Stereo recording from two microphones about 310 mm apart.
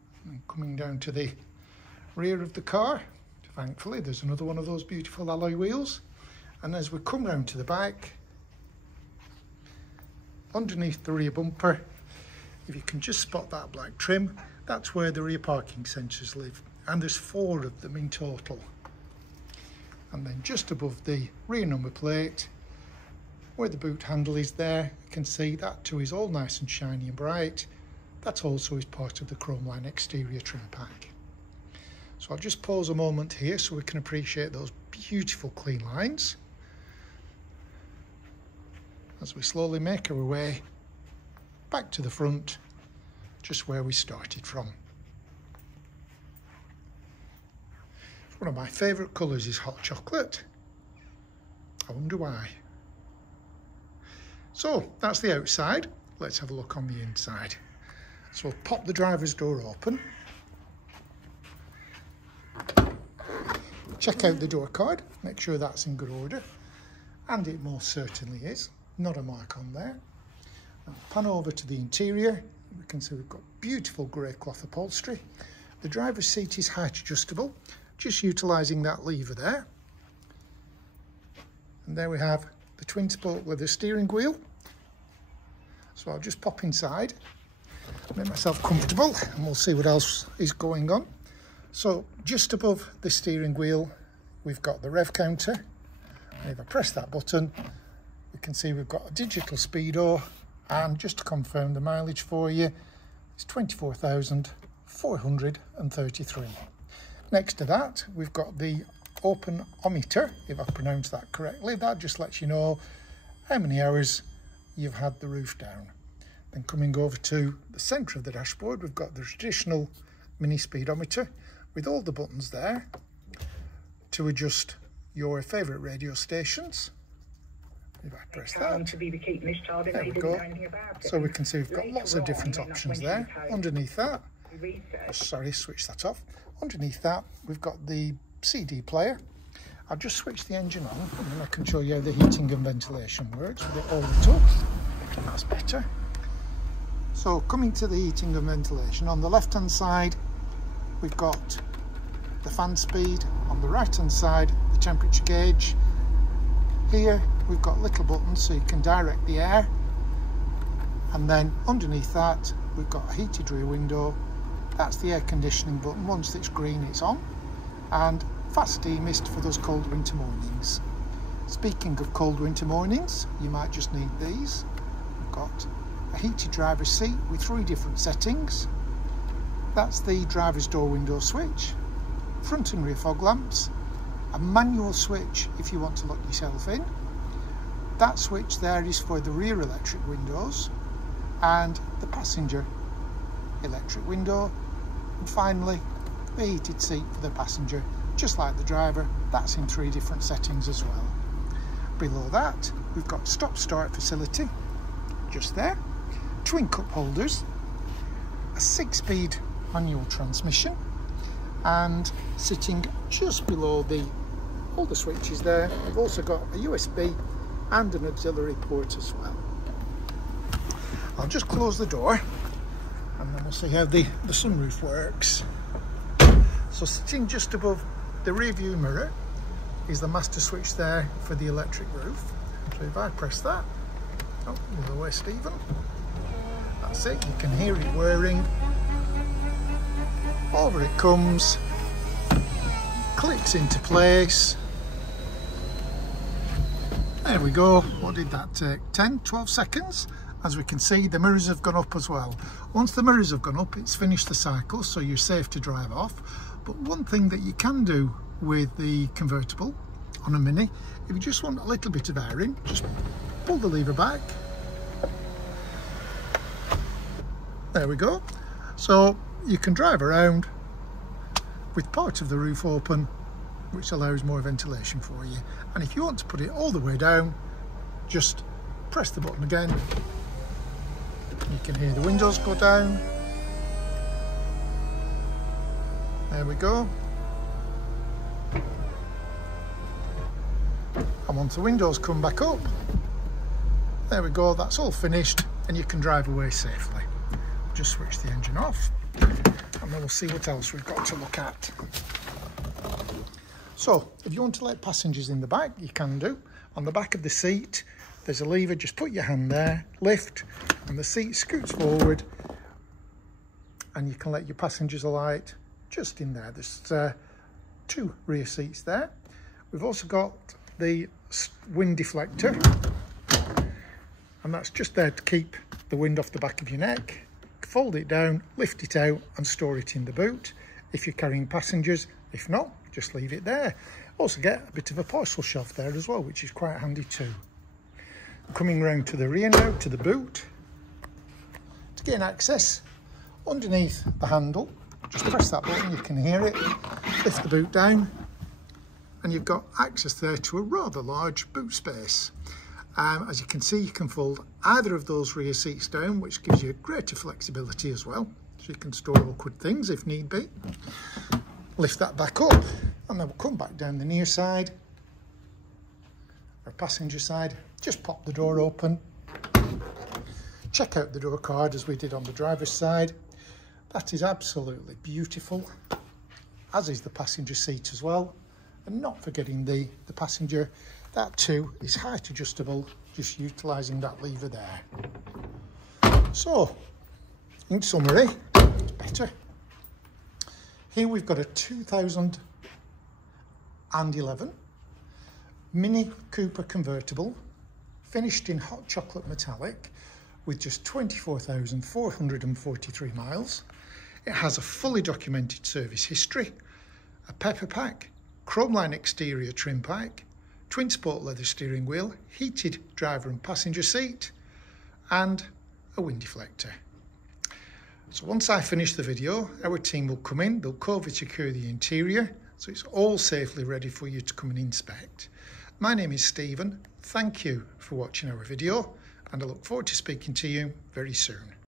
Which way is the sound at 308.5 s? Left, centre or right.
Left.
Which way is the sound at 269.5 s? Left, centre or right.
Right.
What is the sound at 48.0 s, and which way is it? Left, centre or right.
Speech, centre.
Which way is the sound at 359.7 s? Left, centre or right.
Centre.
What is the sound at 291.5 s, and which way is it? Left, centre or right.
Speech, centre.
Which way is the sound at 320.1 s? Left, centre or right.
Left.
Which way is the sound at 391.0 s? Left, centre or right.
Centre.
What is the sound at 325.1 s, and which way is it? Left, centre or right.
Speech, left.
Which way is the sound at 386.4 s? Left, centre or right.
Centre.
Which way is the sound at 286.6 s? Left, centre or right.
Centre.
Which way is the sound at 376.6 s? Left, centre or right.
Centre.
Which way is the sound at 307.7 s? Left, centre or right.
Left.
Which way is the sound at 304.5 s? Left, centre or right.
Centre.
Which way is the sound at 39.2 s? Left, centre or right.
Centre.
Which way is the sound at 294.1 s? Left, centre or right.
Centre.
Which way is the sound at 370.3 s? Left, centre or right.
Centre.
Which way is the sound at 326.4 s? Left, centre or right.
Left.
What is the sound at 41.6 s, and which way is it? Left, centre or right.
Speech, centre.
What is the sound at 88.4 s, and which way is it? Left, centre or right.
Speech, centre.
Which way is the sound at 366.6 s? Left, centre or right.
Centre.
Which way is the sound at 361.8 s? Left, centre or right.
Centre.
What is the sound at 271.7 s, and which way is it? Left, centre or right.
Speech, centre.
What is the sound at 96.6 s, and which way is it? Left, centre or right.
Speech, centre.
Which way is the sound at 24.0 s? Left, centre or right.
Centre.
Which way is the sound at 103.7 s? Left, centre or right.
Centre.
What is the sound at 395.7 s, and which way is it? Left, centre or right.
Speech, centre.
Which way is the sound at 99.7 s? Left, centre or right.
Centre.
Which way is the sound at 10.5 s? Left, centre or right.
Centre.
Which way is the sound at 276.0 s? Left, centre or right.
Centre.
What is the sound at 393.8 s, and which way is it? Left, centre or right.
Speech, centre.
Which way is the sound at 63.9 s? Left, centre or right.
Centre.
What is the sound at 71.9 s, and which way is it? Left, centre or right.
Speech, centre.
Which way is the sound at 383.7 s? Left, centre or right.
Centre.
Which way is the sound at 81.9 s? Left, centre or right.
Centre.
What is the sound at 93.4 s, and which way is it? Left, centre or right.
Speech, centre.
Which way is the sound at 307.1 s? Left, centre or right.
Centre.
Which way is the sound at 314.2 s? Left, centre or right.
Centre.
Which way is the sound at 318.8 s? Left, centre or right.
Centre.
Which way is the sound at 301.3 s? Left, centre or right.
Centre.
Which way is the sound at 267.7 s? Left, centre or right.
Centre.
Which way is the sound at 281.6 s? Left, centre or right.
Right.